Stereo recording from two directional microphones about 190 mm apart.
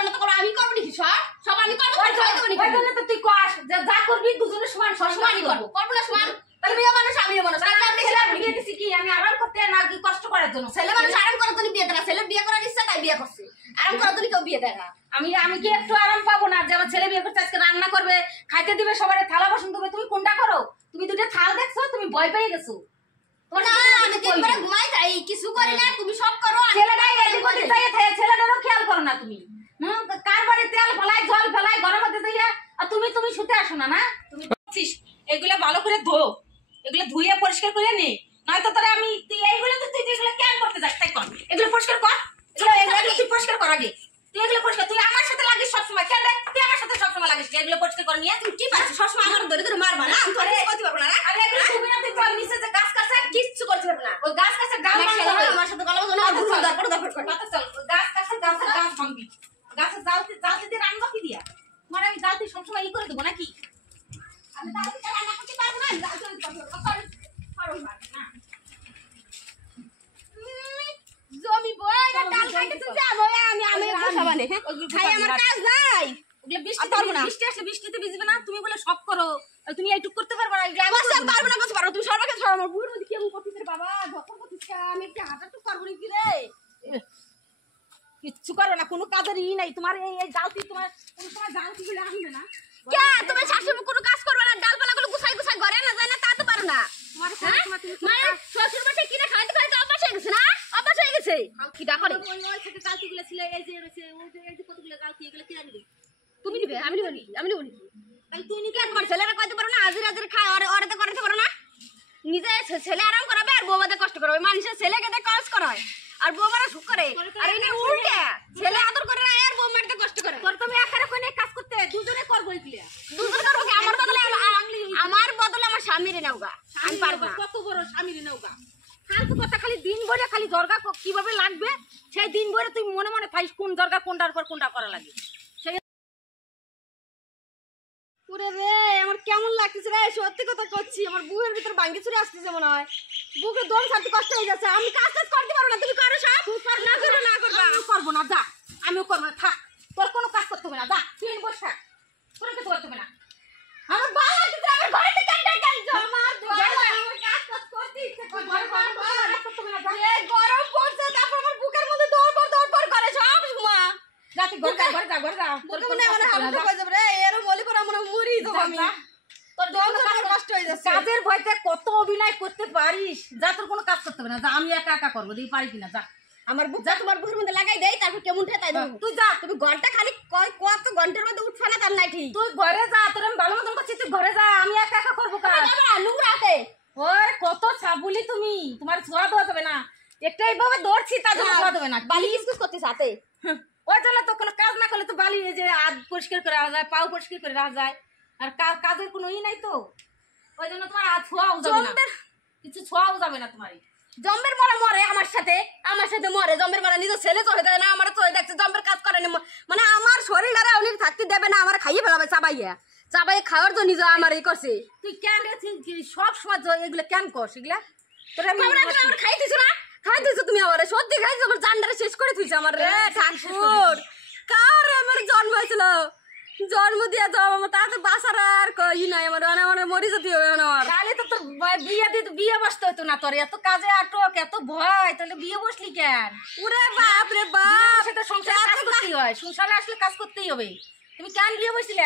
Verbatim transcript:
আমি করব নাকি সব সব আমি করব ওই জন্য তো তুই কস যা করবি দুজনে সমান সমানই করব করব না সমান তাহলে বিয়ে মানুষ আমি মানুষ তাহলে আমি ছেলে বিয়ে দিছি কি আমি আরাম করতে না কি কষ্ট করার জন্য ছেলে মানুষ আরাম করার জন্য বিয়ে দেয় না ছেলে বিয়ে করার ইচ্ছা তাই বিয়ে করছে আরাম করার জন্য কেউ বিয়ে দেয় না আমি আমি কি একটু আরাম পাবো না যে আমার ছেলে বিয়ে করতে আজকে রান্না করবে খাইতে দিবে সবারে থালা বাসন দেবে তুমি কোনটা করো তুমি দুটো থাল দেখছো তুমি ভয় পেয়ে গেছো না আমি তিনবার ঘুমাই যাই কিছু করি না তুমি সব করো ছেলেটাই এদিক ওদিক যাই থাকে ছেলেটারও খেয়াল করো না তুমি হুম কার বাড়ি তেল ফেলাই জল ফেলাই ঘরের মধ্যে যাইয়া আর তুমি তুমি শুতে আসো না না তুমি এগুলা ভালো করে ধো এগুলা ধুইয়া পরিষ্কার করে নে নয়তো তোরা আমি এইগুলো তো তুই এগুলো কেন করতে যাস তাই কর এগুলো পরিষ্কার কর এগুলো এগুলো তুই পরিষ্কার কর আগে তুই এগুলো পরিষ্কার তুই আমার সাথে লাগিস সব সময় কেন তুই আমার সাথে সব সময় লাগিস এগুলো পরিষ্কার করে নিয়ে তুই কি পাচ্ছিস সব সময় আমার ধরে ধরে মারবা না আমি তোরে করতে পারবো না আরে এগুলো তুমি না তুই চল নিচে যে গাছ কাছে কিচ্ছু করতে পারবো না ওই গাছ কাছে গাল ভাঙবে আমার সাথে গলা বলো না দূর দরপর দরপর কর কথা চল গাছ কাছে গাছ গাছ ভাঙবি গাছে জালতে জালতে দিয়ে রান্না কি দিয়া তোমার আমি জালতে সব সময় ই করে দেব নাকি আমি জালতে রান্না করতে পারবো না জালতে করতে পারবো পারো না জমি বই না ডাল খাইতে যাবো আমি আমি বসা বানে হ্যাঁ খাই আমার কাজ নাই ওগুলা বৃষ্টি পারবো না বৃষ্টি আসলে বৃষ্টিতে ভিজবে না তুমি বলে সব করো তুমি এইটুক করতে পারবে না আমি বসে পারবো না বসে পারো তুমি সর্বকে ধরো আমার বুড়ো দিকে কেমন করতেছ বাবা যখন করতেছ আমি কি হাঁটাটু করব নাকি রে কিচ্ছু করো না কোনো কাজেরই নাই তোমার এই এই জালতি তোমার কোন সময় জালতি গুলো আনবে না কে তুমি শাশুড়ি কোনো কাজ করবে না ডালপালাগুলো গুছাই গুছাই ঘরে না যায় না তা তো পারো না তোমার কোন সময় তুমি মানে শ্বশুর বাসা কিনে খাইতে খাইতে অভ্যাস হয়ে গেছে না অভ্যাস হয়ে গেছে কি দা করে ওই ওই থেকে জালতিগুলো ছিল এই যে রয়েছে ওই যে এই যে কতগুলো জালতি এগুলো কি আনবি তুমি নিবে আমি নিব নি আমি নিব নি তাই তুই নি কেন তোমার ছেলেরা কইতে পারো না হাজির হাজির খায় আর ওরে তো করতে পারো না নিজে ছেলে আরাম করাবে আর বউবাদে কষ্ট করবে মানুষের ছেলেকে দে কাজ করায় আর বউমারা সুখ করে আর ইনি উল্টা ছেলে আদর করে না আর বউমারতে কষ্ট করে তোর তুমি একারে কইনে কাজ করতে দুজনে করব এইগুলা দুজনে করব কি আমার বদলে আমার বদলে আমার স্বামীরে নাওগা আমি পারবো না কত বড় স্বামীরে নাওগা ফালতু কথা খালি দিন ভরে খালি দরগা কিভাবে লাগবে সেই দিন ভরে তুই মনে মনে থাইস কোন দরগা কোনটার পর কোনটা করা লাগে সেই ওরে রে আমার কেমন লাগতেছে রে সত্যি কথা করছি আমার বুকের ভিতর ভাঙি চুরে আসতেছে মনে হয় বুকে দম ছাড়তে কষ্ট হয়ে যাচ্ছে আমি কাজ কাজ করতে পারবো না তুমি করো সব না করবে না করবা আমি করব না যা আমিও করব না থাক তোর কোনো কাজ করতে হবে না যা তুই বস থাক তোর কিছু করতে হবে না আমার ভালো লাগতেছে আমার ঘরে থেকে কাট কাট আমার আমার কাজ কাজ করতে ইচ্ছে করে ঘরে ঘরে করতে হবে না এই গরম পড়ছে তারপর আমার বুকের মধ্যে দরপর দরপর করে সব সময় যাতে ঘরে যা ঘরে যা ঘরে যা তোর মনে আমার হালকা হয়ে যাবে রে এর মলি পর আমরা মরি তো আমি তোর দম ছাড়তে কষ্ট হয়ে যাচ্ছে কাজের ভয়তে কত অভিনয় করতে পারিস যা তোর কোনো কাজ করতে হবে না যা আমি একা একা করব দেই পারি কিনা যা আমার বুক যা তোমার বুকের মধ্যে লাগাই দেই তারপর কেমন ঠেতাই দাও তুই যা তুমি ঘন্টা খালি কত ঘন্টার মধ্যে উঠছ না তার নাই ঠিক তুই ঘরে যা তোর আমি ভালো মতন করছিস তুই ঘরে যা আমি একা একা করব কাজ আমরা নোংরাতে ওর কত ছাবুলি তুমি তোমার ছোঁয়া দেওয়া যাবে না একটা এইভাবে দৌড়ছি তা ছোঁয়া দেবে না বালি ইউজ করতে সাথে ওই জন্য তো কোনো কাজ না করলে তো বালি এই যে হাত পরিষ্কার করে রাখা যায় পাও পরিষ্কার করে রাখা যায় আর কাজের কোনো ই নাই তো ওই জন্য তোমার হাত ছোঁয়াও যাবে না কিছু ছোঁয়াও যাবে না তোমার জম্বের মরা মরে আমার সাথে আমার সাথে মরে জম্বের মরা নিজের ছেলে চলে দেয় না আমার চলে দেখছে জম্বের কাজ করে মানে আমার শরীরটারে উনি থাকতে দেবে না আমার খাইয়ে ফেলাবে চাবাইয়া চাবাই খাওয়ার জন্য নিজে আমার এই করছে তুই কেন সব সময় এগুলো কেন করছ এগুলা তোর আমার খাই দিছ না খাই দিছো তুমি আমারে সত্যি খাইছো আমার জানডারে শেষ করে দিছ আমার রে ঠাকুর কার আমার জন্ম হয়েছিল জন্ম দিয়া তো আমার তাতে বাসার আর কই নাই আমার আমার মরি যেতে হবে আমার তাহলে তো তোর বিয়ে দিয়ে বিয়ে বসতে হতো না তোর এত কাজে আটক এত ভয় তাহলে বিয়ে বসলি কেন ওরে বাপ রে বাপ সেটা সংসারে কাজ করতেই হয় সংসারে আসলে কাজ করতেই হবে তুমি কেন বিয়ে বসলে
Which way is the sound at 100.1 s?
15° right (ahead or behind).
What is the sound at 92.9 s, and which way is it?
A woman's voice, 10° right (ahead or behind).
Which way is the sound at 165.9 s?
45° right (ahead or behind).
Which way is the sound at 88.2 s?
45° right (ahead or behind).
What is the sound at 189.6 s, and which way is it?
A woman's voice, 5° left (ahead or behind).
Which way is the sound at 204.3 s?
10° right (ahead or behind).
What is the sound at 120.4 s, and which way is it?
A woman's voice, 10° right (ahead or behind).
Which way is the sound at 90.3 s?
25° left (ahead or behind).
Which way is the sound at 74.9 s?
55° right (ahead or behind).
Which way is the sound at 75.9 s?
30° right (ahead or behind).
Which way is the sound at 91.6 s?
40° left (ahead or behind).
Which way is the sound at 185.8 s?
40° right (ahead or behind).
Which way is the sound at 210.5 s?
Centre (ahead or behind).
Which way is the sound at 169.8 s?
40° right (ahead or behind).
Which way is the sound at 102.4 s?
45° left (ahead or behind).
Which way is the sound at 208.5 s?
20° right (ahead or behind).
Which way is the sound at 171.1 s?
15° right (ahead or behind).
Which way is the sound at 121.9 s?
45° left (ahead or behind).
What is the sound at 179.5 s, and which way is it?
A woman's voice, 45° right (ahead or behind).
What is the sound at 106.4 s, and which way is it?
A woman's voice, 15° right (ahead or behind).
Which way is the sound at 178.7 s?
Centre (ahead or behind).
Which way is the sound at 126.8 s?
5° right (ahead or behind).